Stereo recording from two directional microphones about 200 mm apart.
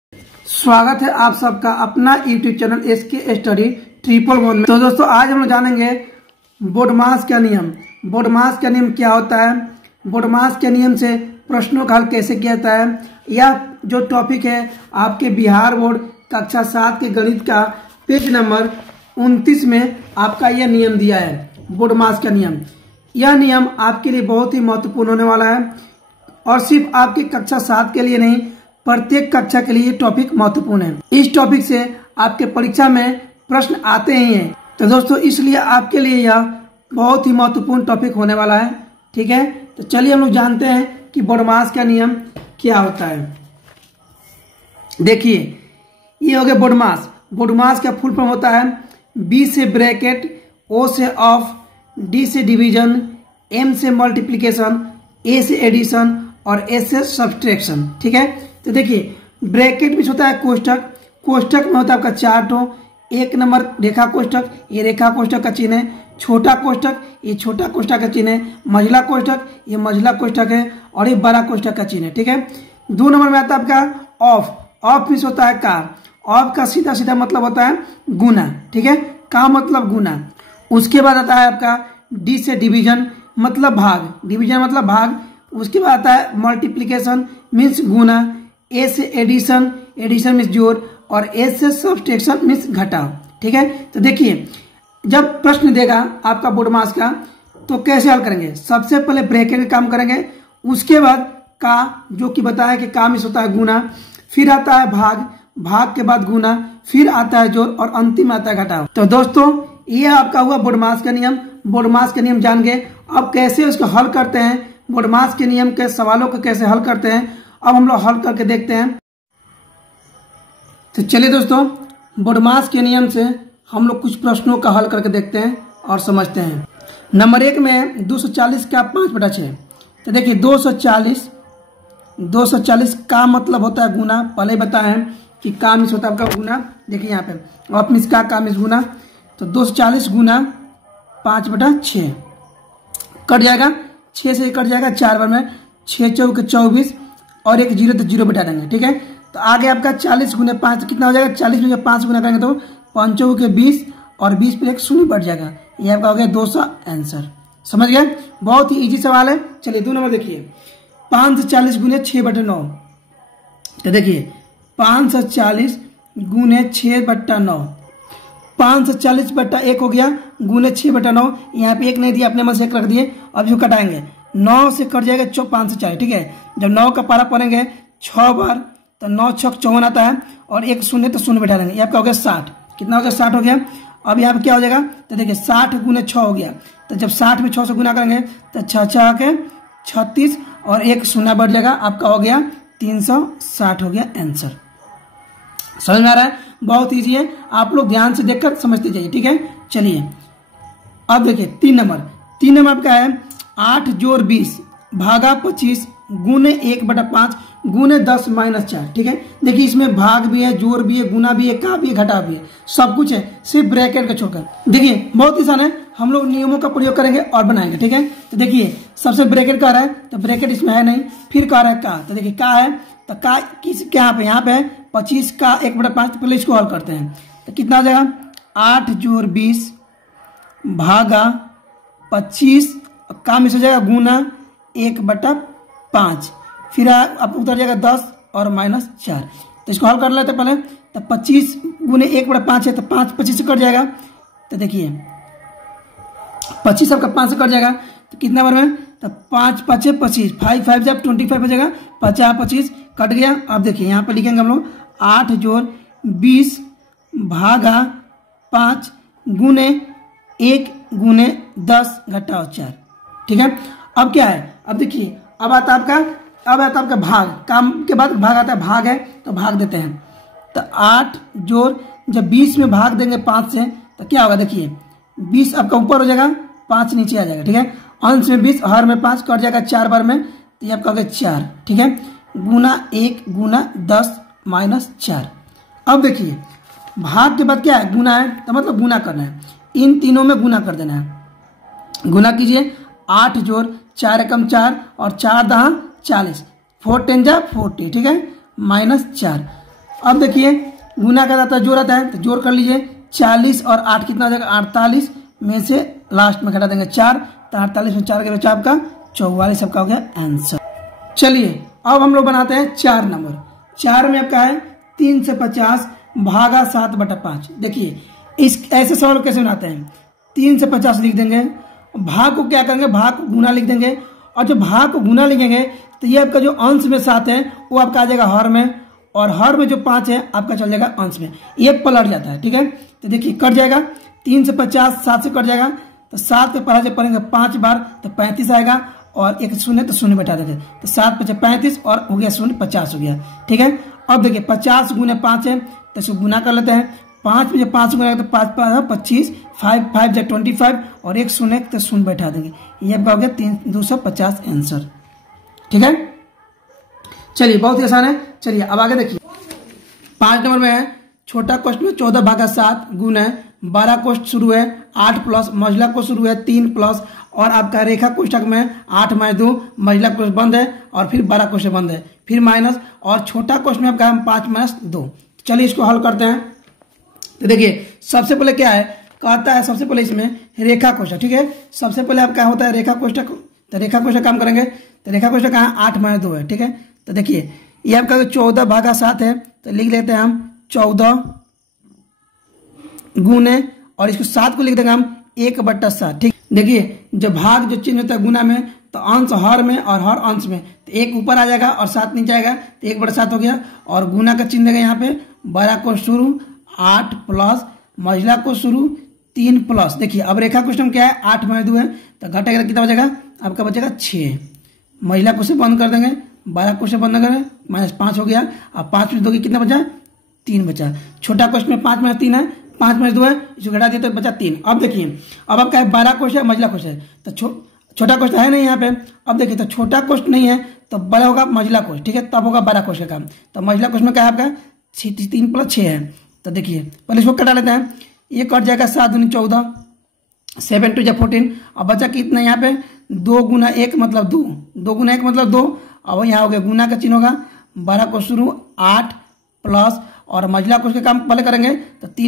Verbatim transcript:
स्वागत है आप सबका अपना यूट्यूब चैनल एस के स्टडी ट्रिपल वन में। तो दोस्तों आज हम जानेंगे बोडमास का नियम। बोडमास का नियम क्या होता है, बोडमास के नियम से प्रश्नों का हल कैसे किया जाता है। यह जो टॉपिक है आपके बिहार बोर्ड कक्षा सात के गणित का पेज नंबर उनतीस में आपका यह नियम दिया है, बोडमास का नियम। यह नियम आपके लिए बहुत ही महत्वपूर्ण होने वाला है और सिर्फ आपके कक्षा सात के लिए नहीं, प्रत्येक कक्षा के लिए ये टॉपिक महत्वपूर्ण है। इस टॉपिक से आपके परीक्षा में प्रश्न आते ही हैं, तो दोस्तों इसलिए आपके लिए यह बहुत ही महत्वपूर्ण टॉपिक होने वाला है। ठीक है, तो चलिए हम लोग जानते हैं कि बोडमास का नियम क्या होता है। देखिए ये हो गया बोडमास। बोडमास का फुल फॉर्म होता है बी से ब्रैकेट, ओ से ऑफ, डी से डिवीजन, एम से मल्टीप्लिकेशन, ए से एडिशन और एस से सब्सट्रैक्शन। ठीक है, तो देखिए ब्रैकेट में होता है कोष्टक, कोष्टक में होता है आपका चार्ट हो, एक नंबर रेखा कोष्टक, ये रेखा कोष्टक का चिन्ह है, छोटा कोष्टक ये छोटा कोष्टक का चिन्ह है, मझला कोष्टक ये मझला कोष्टक है और ये बड़ा कोष्टक का चिन्ह है। ठीक है, दो नंबर में आता है आपका ऑफ। ऑफ में होता है का, ऑफ का सीधा सीधा मतलब होता है गुना। ठीक है, का मतलब गुना। उसके बाद आता है आपका डी से डिवीजन मतलब भाग, डिवीजन मतलब भाग। उसके बाद आता है मल्टीप्लिकेशन मीन्स गुना, ए से एडिशन, एडिशन मीन्स जोड़ और एस से सब्सट्रैक्शन मीन्स घटाव। ठीक है, तो देखिए जब प्रश्न देगा आपका बोडमास का तो कैसे हल करेंगे। सबसे पहले ब्रैकेट का काम करेंगे, उसके बाद का जो कि बताया कि का मीन्स होता है गुना, फिर आता है भाग, भाग के बाद गुना, फिर आता है जोड़ और अंतिम आता है घटाव। तो दोस्तों ये आपका हुआ बोडमास का नियम। बोडमास का नियम जान गए, अब कैसे उसको हल करते हैं, बोडमास के नियम के सवालों को कैसे हल करते हैं, अब हम लोग हल करके देखते हैं। तो चलिए दोस्तों बोडमास के नियम से हम लोग कुछ प्रश्नों का हल करके देखते हैं और समझते हैं। नंबर एक में दो सौ चालीस का पांच बटा छह। तो देखिए दो सौ चालीस, दो सौ चालीस का मतलब होता है गुना, पहले बताया कि का मिस होता है आपका गुना। देखिए यहाँ पे ऑफ मिस का, का मिस गुना, तो दो सौ चालीस गुना पांच बटा छह कट जाएगा, छह से कट जाएगा चार बार में, छह चौक चौबीस और एक जीरो तो जीरो बटा देंगे। ठीक है, तो आगे आपका चालीस गुने पांच कितना हो जाएगा, चालीस में जब पांच गुना करेंगे तो पंचों के बीस और बीस पर एक शून्य बढ़ जाएगा, ये आपका हो गया दो सौ आंसर। समझ गए, बहुत ही इजी सवाल है। चलिए दो नंबर देखिए, पांच सौ चालीस गुने छह बटे नौ। तो देखिए पांच सौ चालीस गुने छह बट्टा नौ, पांच सौ चालीस बट्टा एक हो गया गुने छह बटा नौ, यहाँ पे एक नहीं दिया अपने मन से एक रख दिए। अब जो कटाएंगे नौ से कट जाएगा चौ पांच सौ चालीस। ठीक है, जब नौ का पारा पढ़ेंगे छह बार तो नौ छक चौवन आता है और एक शून्य तो शून्य बैठा देंगे, ये आपका हो गया साठ। कितना हो गया, साठ हो गया। अब यहाँ पे क्या हो जाएगा, तो देखिए साठ गुने छह हो गया, तो जब साठ में छह से गुना करेंगे तो छह छह के छत्तीस और एक शून्य बढ़ जाएगा, आपका हो गया तीन सौ साठ हो गया आंसर। समझ में आ रहा है, बहुत ईजी है, आप लोग ध्यान से देखकर समझते जाइए। ठीक है, चलिए अब देखिए तीन नंबर, तीन नंबर आपका है आठ जोड़ बीस भागा पच्चीस गुने एक बटा पांच गुने दस माइनस चार। ठीक है, देखिए इसमें भाग भी है, जोड़ भी है, गुना भी है, का भी है, घटाव भी है, सब कुछ है, सिर्फ ब्रैकेट का छोड़कर। देखिए बहुत आसान है, हम लोग नियमों का प्रयोग करेंगे और बनाएंगे। ठीक है, तो देखिए सबसे ब्रैकेट का रहा है तो ब्रैकेट इसमें है नहीं, फिर का रहा है का, तो देखिए का है तो का किस क्या पे, यहाँ पे है पच्चीस का एक बटा पांच, पहले इसको हल करते हैं। तो कितना आ जाएगा, आठ जोड़ बीस भागा पच्चीस, काम में हो जाएगा गुना एक बटा पाँच, फिर अब उतर जाएगा दस और माइनस चार। तो इसको हल कर लेते पहले। तो पच्चीस गुने एक बटा पाँच है, तो पाँच पच्चीस से कट जाएगा। तो देखिए पच्चीस सबका पाँच से कट जाएगा, तो कितना बार में, तो पाँच पचे पच्चीस, फाइव फाइव जब ट्वेंटी फाइव हो जाएगा, पचास पच्चीस कट गया। अब देखिए यहाँ पर लिखेंगे हम लोग आठ जोड़ बीस भागा पाँच गुने एक गुने दस घटाओ चार। ठीक है, अब क्या है, अब देखिए अब आता है आपका अब आता है आपका भाग, काम के बाद भाग आता है, भाग है तो भाग देते हैं। तो आठ जोड़ जब बीस में भाग देंगे पाँच से तो क्या होगा, देखिए बीस आपका ऊपर हो जाएगा, पाँच नीचे आ जाएगा। ठीक है, अंश में बीस हर में पाँच कट जाएगा चार बार में, तो ये आपका हो गया चार। ठीक है, गुना एक गुना दस माइनस चार। अब देखिए भाग के बाद क्या है, गुना है, तो मतलब गुना करना है, इन तीनों में गुना कर देना है। गुना कीजिए, आठ जोड़ चार एकम चार और चार दहा चालीस, फोर टेन जा फोर्टी। ठीक है, माइनस चार। अब देखिए गुना का जाता है जोड़ आता है, तो जोड़ कर लीजिए, चालीस और आठ कितना आ जाएगा, अड़तालीस में से लास्ट में घटा देंगे चार, तो अड़तालीस में चार के बचा आपका चौवालीस, आपका हो गया आंसर। चलिए अब हम लोग बनाते हैं चार नंबर। चार में आपका है तीन से पचास भागा सात बटा पाँच। देखिए इस ऐसे सवाल कैसे बनाते हैं, तीन से पचास लिख देंगे, भाग को क्या करेंगे, भाग को गुना लिख देंगे, और जब भाग को गुना लिखेंगे तो ये आपका जो अंश में सात है वो आपका आ जाएगा हर में, और हर में जो पाँच है आपका चल जाएगा अंश में, ये पलट जाता है। ठीक है, तो देखिए कट जाएगा, तीन से पचास सात से कट जाएगा, तो सात के पढ़ा से पढ़ेंगे पाँच बार तो पैंतीस आएगा, और एक शून्य तो शून्य बैठा देंगे, तो सात पचे पैंतीस और हो गया शून्य, पचास हो गया। ठीक है, अब देखिए पचास गुने पाँच है, तो इसको गुना कर लेते हैं, पाँच में जब पाँच गुना तो पाँच पाँच पच्चीस, फाइव फाइव जब ट्वेंटी फाइव और एक शून्य तो शून्य बैठा देंगे, ये आपका हो गया तीन दो सौ पचास आंसर। ठीक है, चलिए बहुत ही आसान है। चलिए अब आगे देखिए, पांच नंबर में है छोटा कोष्ठ में चौदह भागा सात गुना बारह कोष्ठ शुरू है आठ प्लस मझला कोष्ठ शुरू है तीन प्लस, और आपका रेखा कोष्ठक में आठ माइनस दो मझला कोष्ठ बंद है, और फिर बारह कोष्ठ बंद है, फिर माइनस, और छोटा कोष्ठ में आपका पांच माइनस दो। चलिए इसको हल करते हैं। तो देखिए सबसे पहले क्या है, कहता है सबसे पहले इसमें रेखा कोष्ठक। ठीक है, सबसे पहले आपका होता है रेखा कोष्ठक, तो रेखा कोष्ठक काम करेंगे। तो रेखा कोष्ठक कहाँ, आठ माइनस दो है। ठीक है, तो देखिए ये आपका चौदह भागा सात है, तो लिख लेते हैं हम चौदह गुने, और इसको सात को लिख देंगे हम एक बट्टा सात। ठीक, देखिए जब भाग जो चिन्ह होता है गुना में, तो अंश हर में और हर अंश में, तो एक ऊपर आ जाएगा और सात नीचे आएगा, तो एक बटा सात हो गया, और गुना का चिन्ह देगा यहाँ पे, बारह को शुरू आठ प्लस मझला को शुरू तीन प्लस। देखिए अब रेखा कोष्ठ में क्या है, आठ माइनस दो है, तो घटेगा कितना बचेगा, आपका बचेगा छः, मझला को से बंद कर देंगे, बारह को से बंद करें, माइनस पाँच हो गया, अब पाँच में दो कितना बचा, तीन बचा। छोटा कोष्ठ में पाँच माइनस तीन है, पाँच माइनस दो है, इसको घटा दिया तो बचा तीन। अब देखिए अब आपका है बारह कोष्ठ है मझला कोष्ठ है, तो छो, छोटा कोष्ठ है नहीं यहाँ पे। अब देखिए तो छोटा कोष्ठ नहीं है तो बड़ा होगा मझला कोष्ठ। ठीक है, तब होगा बारह कोष्ठ का काम। तो मझला कोष्ठ में क्या है आपका तीन प्लस छः है, तो देखिए पहले इसको कटा लेते हैं, ये कट जाएगा सात दूनी चौदह, सेवन टू जा फोर्टीन, अब बचा कितना यहाँ पे दो गुना एक मतलब दो, दो गुना एक मतलब दो, अब यहाँ हो गया गुना का चिन्ह होगा, बारह को शुरू आठ प्लस और मझला कोष्ठ का काम पहले करेंगे तो तीन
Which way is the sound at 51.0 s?
20° left (ahead or behind).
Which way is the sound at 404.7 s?
40° left (ahead or behind).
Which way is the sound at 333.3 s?
35° left (ahead or behind).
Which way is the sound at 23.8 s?
20° left (ahead or behind).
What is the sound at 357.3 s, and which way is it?
A woman's voice, 20° left (ahead or behind).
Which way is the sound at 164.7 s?
35° left (ahead or behind).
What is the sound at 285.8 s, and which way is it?
Speech, 20° left (ahead or behind).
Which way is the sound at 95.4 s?
25° left (ahead or behind).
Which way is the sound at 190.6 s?
35° left (ahead or behind).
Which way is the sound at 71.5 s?
25° left (ahead or behind).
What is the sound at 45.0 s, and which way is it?
A woman's voice, 15° left (ahead or behind).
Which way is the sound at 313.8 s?
35° left (ahead or behind).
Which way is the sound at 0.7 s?
15° left (ahead or behind).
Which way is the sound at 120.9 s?
20° left (ahead or behind).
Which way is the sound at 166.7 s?
35° left (ahead or behind).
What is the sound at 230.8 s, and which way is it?
Speech, 35° left (ahead or behind).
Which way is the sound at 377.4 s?
40° left (ahead or behind).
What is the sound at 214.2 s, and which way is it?
Speech, 25° left (ahead or behind).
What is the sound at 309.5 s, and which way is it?
A man's voice, 30° left (ahead or behind).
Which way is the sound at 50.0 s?
20° left (ahead or behind).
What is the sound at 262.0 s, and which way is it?
A woman's voice, 35° left (ahead or behind).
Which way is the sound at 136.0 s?
15° left (ahead or behind).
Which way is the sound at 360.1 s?
40° left (ahead or behind).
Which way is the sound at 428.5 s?
35° left (ahead or behind).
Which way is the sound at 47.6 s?
20° left (ahead or behind).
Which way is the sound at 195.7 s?
30° left (ahead or behind).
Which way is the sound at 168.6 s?
35° left (ahead or behind).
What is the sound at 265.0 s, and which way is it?
A woman's voice, 20° left (ahead or behind).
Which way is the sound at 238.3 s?
35° left (ahead or behind).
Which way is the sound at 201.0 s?
30° left (ahead or behind).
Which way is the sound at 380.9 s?
40° left (ahead or behind).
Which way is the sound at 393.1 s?
50° left (ahead or behind).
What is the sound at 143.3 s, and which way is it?
A woman's voice, 25° left (ahead or behind).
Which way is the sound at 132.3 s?
30° left (ahead or behind).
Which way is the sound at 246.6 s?
30° left (ahead or behind).